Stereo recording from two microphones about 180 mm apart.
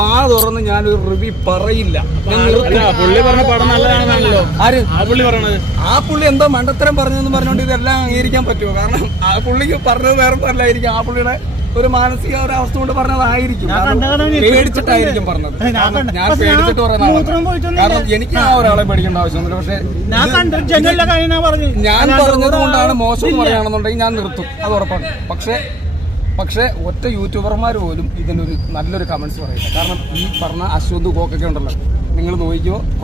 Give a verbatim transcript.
ആ തുറന്ന് ഞാനൊരു റിവ്യൂ പറയില്ല. പുള്ളി പറഞ്ഞ പടം നല്ലതാണെന്നാണല്ലോ ആര് ആ പുള്ളി പറഞ്ഞത്. ആ പുള്ളി എന്തോ മണ്ടത്തരം പറഞ്ഞെന്ന് പറഞ്ഞുകൊണ്ട് ഇതെല്ലാം അംഗീകരിക്കാൻ പറ്റുമോ? കാരണം ആ പുള്ളിക്ക് പറഞ്ഞത് വേറെ പറഞ്ഞായിരിക്കും. ആ പുള്ളിയുടെ ഒരു മാനസിക ഒരു അവസ്ഥ കൊണ്ട് പറഞ്ഞതായിരിക്കും. പേടിച്ചിട്ടായിരിക്കും പറഞ്ഞത്. ഞാൻ പേടിച്ചിട്ട് പറയുന്നതാണ്. കാരണം എനിക്ക് ആ ഒരാളെ പേടിക്കേണ്ട ആവശ്യമൊന്നുമില്ല. പക്ഷെ ഞാൻ പറഞ്ഞത് കൊണ്ടാണ് മോശം എന്ന് പറയുകയാണെന്നുണ്ടെങ്കിൽ ഞാൻ നിർത്തും, അത് ഉറപ്പാണ്. പക്ഷെ പക്ഷെ ഒറ്റ യൂട്യൂബർമാർ പോലും ഇതിനൊരു നല്ലൊരു കമന്റ്സ് പറയില്ല. കാരണം ഈ പറഞ്ഞ അശ്വന്ത് കോക്കൊക്കെ ഉണ്ടല്ലോ, നിങ്ങൾ നോക്കിയോ.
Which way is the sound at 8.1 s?
70° right (ahead or behind).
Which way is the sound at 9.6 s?
85° right.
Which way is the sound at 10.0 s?
55° right (ahead or behind).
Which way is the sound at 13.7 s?
15° left (ahead or behind).